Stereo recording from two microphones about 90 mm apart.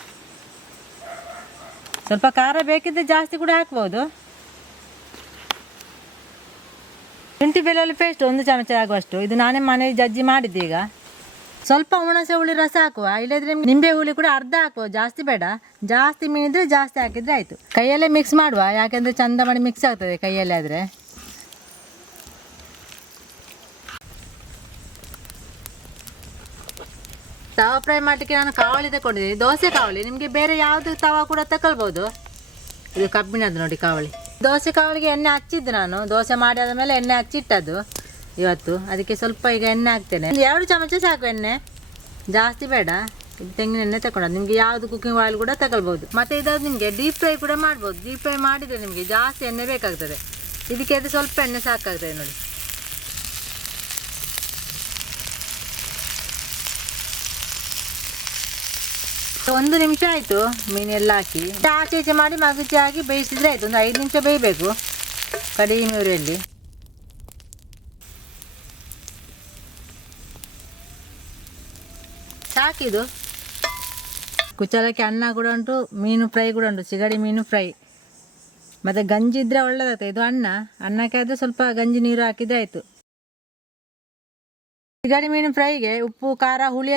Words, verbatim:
ಸ್ವಲ್ಪ ಖಾರ ಬೇಕಿದ್ರೆ ಜಾಸ್ತಿ ಕೂಡ ಹಾಕ್ಬೋದು. ಶುಂಠಿ ಬೆಳ್ಳುಳ್ಳಿ ಪೇಸ್ಟ್ ಒಂದು ಚಮಚ ಆಗುವಷ್ಟು. ಇದು ನಾನೇ ಮನೆಯಲ್ಲಿ ಜಜ್ಜಿ ಮಾಡಿದ್ದೆ. ಈಗ ಸ್ವಲ್ಪ ಹುಣಸೆ ಹುಳಿ ರಸ ಹಾಕುವ, ಇಲ್ಲದ್ರೆ ನಿಂಬೆ ಹುಳಿ ಕೂಡ ಅರ್ಧ ಹಾಕುವ, ಜಾಸ್ತಿ ಬೇಡ. ಜಾಸ್ತಿ ಮೀನಿದ್ರೆ ಜಾಸ್ತಿ ಹಾಕಿದ್ರೆ ಆಯಿತು. ಕೈಯಲ್ಲೇ ಮಿಕ್ಸ್ ಮಾಡುವ, ಯಾಕೆಂದರೆ ಚಂದ ಮಾಡಿ ಮಿಕ್ಸ್ ಆಗ್ತದೆ ಕೈಯಲ್ಲೇ ಆದರೆ. ತವಾ ಫ್ರೈ ಮಾಡಲಿಕ್ಕೆ ನಾನು ಕಾವಲಿ ತಗೊಂಡಿದ್ದೀನಿ, ದೋಸೆ ಕಾವಲಿ. ನಿಮಗೆ ಬೇರೆ ಯಾವುದು ತವಾ ಕೂಡ ತಗೊಳ್ಬೋದು. ಇದು ಕಬ್ಬಿಣದ್ದು ನೋಡಿ ಕಾವಲಿ. ದೋಸೆ ಕಾವಲಿಗೆ ಎಣ್ಣೆ ಹಚ್ಚಿದ್ದು ನಾನು, ದೋಸೆ ಮಾಡಿ ಆದ ಮೇಲೆ ಎಣ್ಣೆ ಹಚ್ಚಿಟ್ಟದ್ದು ಇವತ್ತು. ಅದಕ್ಕೆ ಸ್ವಲ್ಪ ಈಗ ಎಣ್ಣೆ ಹಾಕ್ತೇನೆ, ಎರಡು ಚಮಚ ಸಾಕು ಎಣ್ಣೆ, ಜಾಸ್ತಿ ಬೇಡ. ಇದು ತೆಂಗಿನ ಎಣ್ಣೆ ತಗೊಂಡದ್ದು. ನಿಮಗೆ ಯಾವುದು ಕುಕ್ಕಿಂಗ್ ಆಯಿಲ್ ಕೂಡ ತಗೊಳ್ಬೋದು. ಮತ್ತು ಇದಾದ ನಿಮಗೆ ಡೀಪ್ ಫ್ರೈ ಕೂಡ ಮಾಡ್ಬೋದು. ಡೀಪ್ ಫ್ರೈ ಮಾಡಿದರೆ ನಿಮಗೆ ಜಾಸ್ತಿ ಎಣ್ಣೆ ಬೇಕಾಗ್ತದೆ. ಇದಕ್ಕೆ ಅದು ಸ್ವಲ್ಪ ಎಣ್ಣೆ ಸಾಕಾಗ್ತದೆ ನೋಡಿ. ಒಂದು ನಿಮಿಷ ಆಯಿತು ಮೀನೆಲ್ಲ ಹಾಕಿ ಆಚೆ ಈಚೆ ಮಾಡಿ ಮಗುಚಿ ಹಾಕಿ ಬೇಯಿಸಿದ್ರೆ ಆಯಿತು. ಒಂದು ಐದು ನಿಮಿಷ ಬೇಯಬೇಕು ಕಡಿಮೆ ಉರಿಯಲ್ಲಿ. ಸಾಕಿದು ಕುಚ್ಚಲಕ್ಕಿ ಅನ್ನ ಕೂಡ ಉಂಟು, ಮೀನು ಫ್ರೈ ಕೂಡ ಉಂಟು, ಸಿಗಡಿ ಮೀನು ಫ್ರೈ. ಮತ್ತು ಗಂಜಿ ಇದ್ದರೆ ಒಳ್ಳೆದಾಗ್ತದೆ. ಇದು ಅನ್ನ, ಅನ್ನಕ್ಕೆ ಆದರೆ ಸ್ವಲ್ಪ ಗಂಜಿ ನೀರು ಹಾಕಿದ್ರೆ ಆಯಿತು. ಸಿಗಡಿ ಮೀನು ಫ್ರೈಗೆ ಉಪ್ಪು ಖಾರ ಹುಳಿ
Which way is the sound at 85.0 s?
40° right (ahead or behind).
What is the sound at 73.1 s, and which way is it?
Stir, centre (ahead or behind).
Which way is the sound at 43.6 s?
45° right (ahead or behind).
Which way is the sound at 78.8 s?
55° right (ahead or behind).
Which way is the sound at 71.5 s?
Centre (ahead or behind).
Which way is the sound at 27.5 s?
40° right (ahead or behind).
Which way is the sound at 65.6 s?
40° right (ahead or behind).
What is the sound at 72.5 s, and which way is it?
Speech, 35° right (ahead or behind).